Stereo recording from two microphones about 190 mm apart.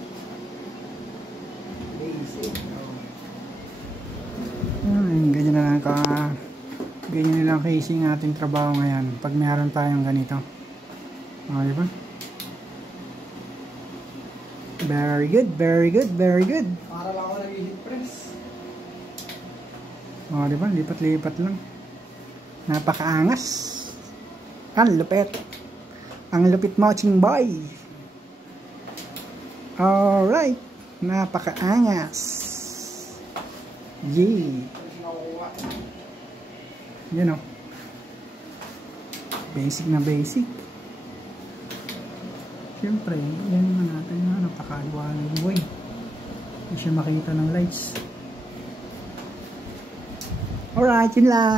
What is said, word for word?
Ayan, ganyan na lang ka ganyan na lang casing ating trabaho ngayon pag meron tayong ganito. O, diba? Very good, very good, very good. Para lang ako nag-hit press. O, diba? Lipat-lipat lang. Napakaangas. Ang lupit. Ang lupit mo, Chingboy. Alright. Napakaangas. Yee. Yan o. Basic na basic. Siyempre, yan naman natin na napakaliwanag boy. Hindi siya makita ng lights. Alright, yun lang.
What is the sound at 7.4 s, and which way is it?
Speech, 15° right (ahead or behind).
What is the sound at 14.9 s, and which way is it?
Speech, 15° right (ahead or behind).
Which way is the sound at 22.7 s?
20° right (ahead or behind).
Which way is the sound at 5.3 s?
Centre (ahead or behind).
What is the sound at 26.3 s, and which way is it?
Speech, 15° right (ahead or behind).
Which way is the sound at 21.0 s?
15° right (ahead or behind).